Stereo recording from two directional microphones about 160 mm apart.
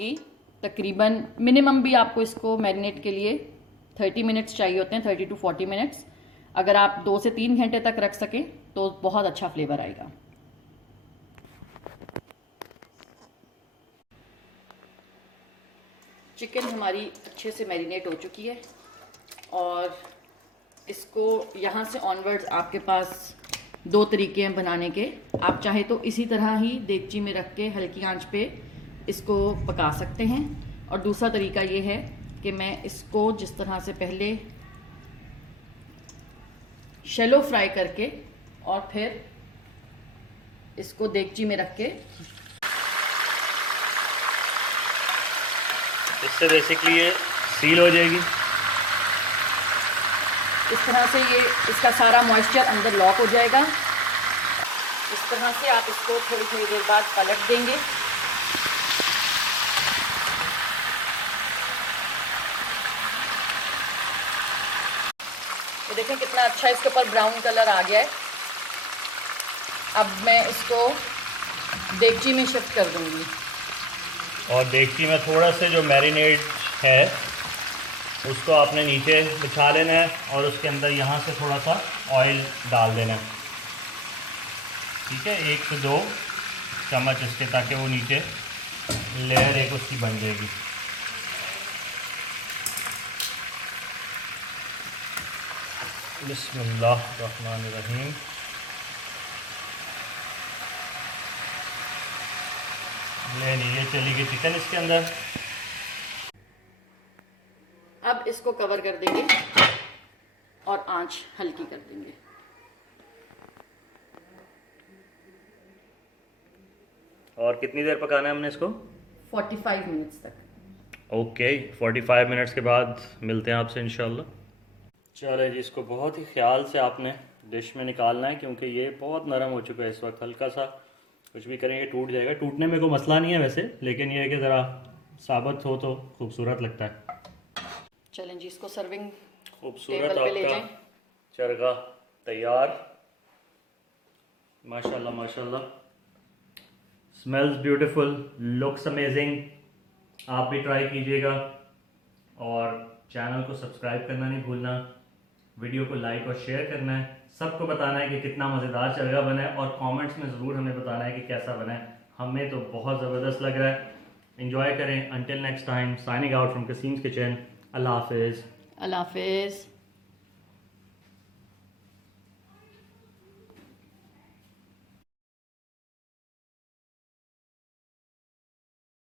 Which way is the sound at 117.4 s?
5° right (ahead or behind).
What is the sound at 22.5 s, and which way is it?
A woman's voice, 45° left (ahead or behind).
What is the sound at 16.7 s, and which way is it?
A woman's voice, 45° left (ahead or behind).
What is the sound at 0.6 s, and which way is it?
A woman's voice, 40° left (ahead or behind).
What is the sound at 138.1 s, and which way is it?
A woman's voice, centre (ahead or behind).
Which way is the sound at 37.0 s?
45° left (ahead or behind).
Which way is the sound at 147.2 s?
10° right (ahead or behind).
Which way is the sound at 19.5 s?
40° left (ahead or behind).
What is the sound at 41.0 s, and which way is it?
A woman's voice, 60° left (ahead or behind).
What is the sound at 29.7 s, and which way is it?
A woman's voice, 55° left (ahead or behind).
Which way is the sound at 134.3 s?
45° left (ahead or behind).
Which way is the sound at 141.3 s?
15° left (ahead or behind).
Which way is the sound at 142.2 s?
15° right (ahead or behind).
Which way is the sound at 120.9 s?
5° right (ahead or behind).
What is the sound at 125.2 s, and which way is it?
Speech, 45° left (ahead or behind).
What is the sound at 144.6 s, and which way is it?
Speech, 40° right (ahead or behind).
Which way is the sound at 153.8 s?
5° right (ahead or behind).